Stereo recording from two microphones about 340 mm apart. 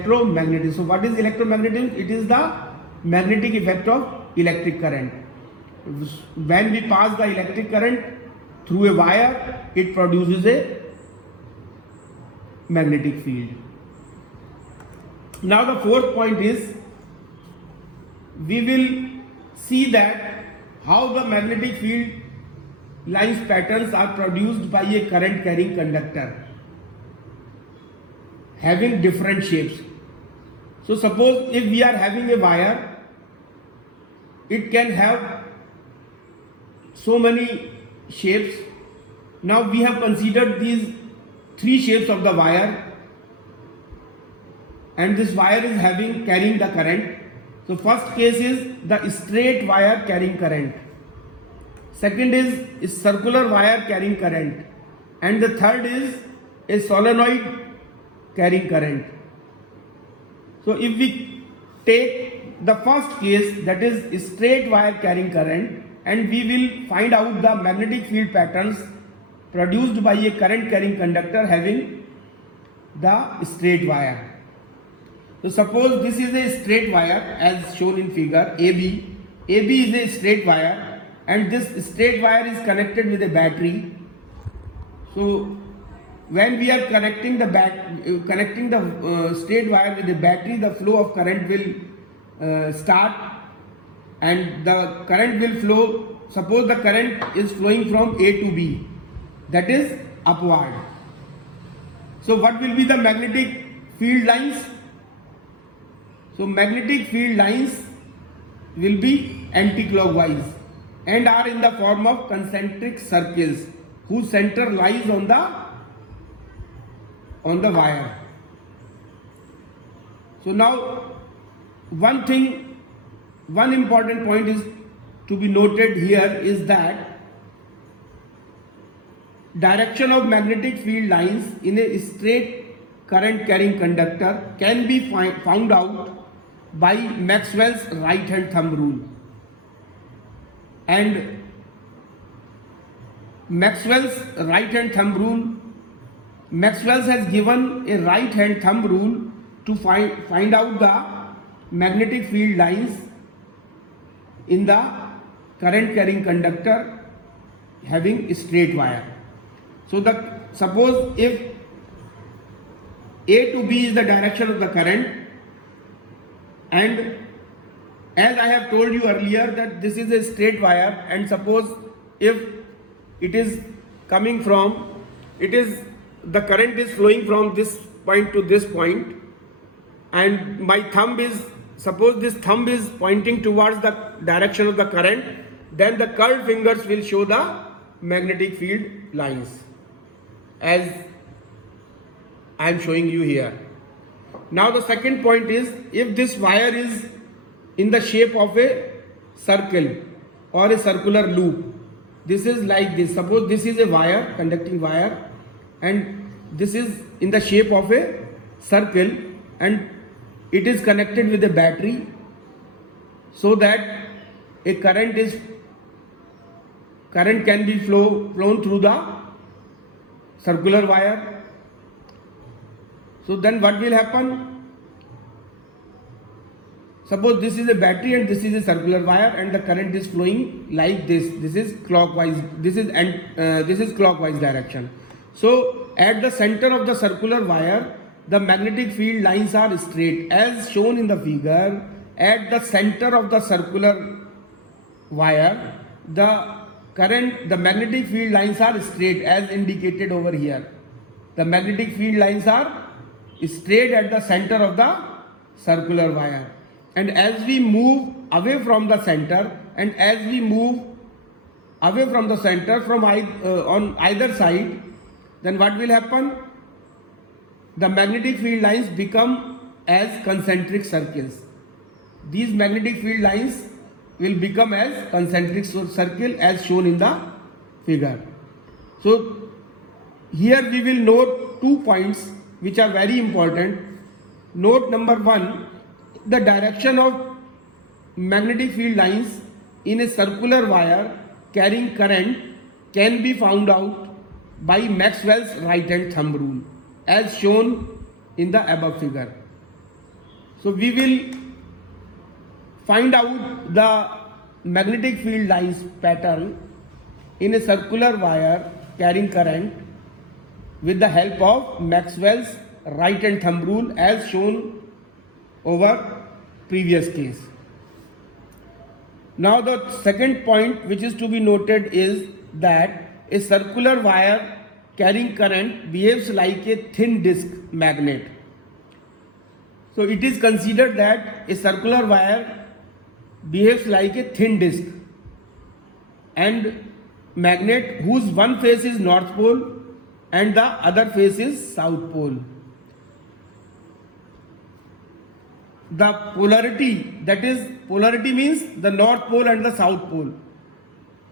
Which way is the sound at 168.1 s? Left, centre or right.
Left.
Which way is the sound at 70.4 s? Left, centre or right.
Left.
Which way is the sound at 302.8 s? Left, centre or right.
Left.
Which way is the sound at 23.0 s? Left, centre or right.
Left.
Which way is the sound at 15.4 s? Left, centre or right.
Left.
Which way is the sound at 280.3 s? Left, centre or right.
Left.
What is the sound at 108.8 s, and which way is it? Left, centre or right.
A man's voice, left.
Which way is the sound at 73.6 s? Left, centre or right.
Left.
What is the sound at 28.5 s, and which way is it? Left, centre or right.
A man's voice, left.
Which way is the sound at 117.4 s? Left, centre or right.
Left.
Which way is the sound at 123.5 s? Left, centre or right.
Left.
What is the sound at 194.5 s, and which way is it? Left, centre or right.
A man's voice, left.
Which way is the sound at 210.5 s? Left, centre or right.
Left.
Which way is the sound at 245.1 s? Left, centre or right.
Left.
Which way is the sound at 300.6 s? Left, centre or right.
Left.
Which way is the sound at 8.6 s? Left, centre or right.
Left.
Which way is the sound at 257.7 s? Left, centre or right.
Left.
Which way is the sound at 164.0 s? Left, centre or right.
Left.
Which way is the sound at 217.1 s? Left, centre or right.
Left.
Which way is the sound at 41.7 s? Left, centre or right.
Left.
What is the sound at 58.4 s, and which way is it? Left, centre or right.
A man's voice, left.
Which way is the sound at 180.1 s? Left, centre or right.
Left.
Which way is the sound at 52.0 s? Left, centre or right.
Left.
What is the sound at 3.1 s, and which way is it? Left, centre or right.
A man's voice, left.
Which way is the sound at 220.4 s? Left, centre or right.
Left.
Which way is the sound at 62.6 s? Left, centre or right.
Left.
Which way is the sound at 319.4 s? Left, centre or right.
Left.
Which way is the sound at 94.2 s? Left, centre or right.
Left.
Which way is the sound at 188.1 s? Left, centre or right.
Left.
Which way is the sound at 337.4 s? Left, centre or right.
Left.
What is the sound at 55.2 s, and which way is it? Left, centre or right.
A man's voice, left.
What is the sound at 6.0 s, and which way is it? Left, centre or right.
A man's voice, left.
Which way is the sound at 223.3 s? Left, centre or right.
Left.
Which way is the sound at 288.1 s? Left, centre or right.
Left.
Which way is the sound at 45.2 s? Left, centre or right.
Left.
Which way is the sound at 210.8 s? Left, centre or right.
Left.